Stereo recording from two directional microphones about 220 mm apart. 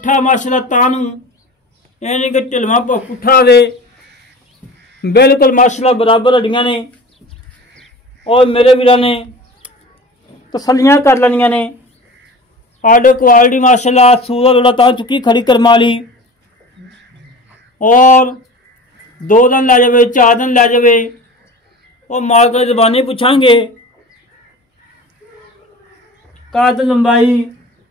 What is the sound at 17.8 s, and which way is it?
A man's voice, 35° left (ahead or behind).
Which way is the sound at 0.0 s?
35° left (ahead or behind).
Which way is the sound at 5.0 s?
45° left (ahead or behind).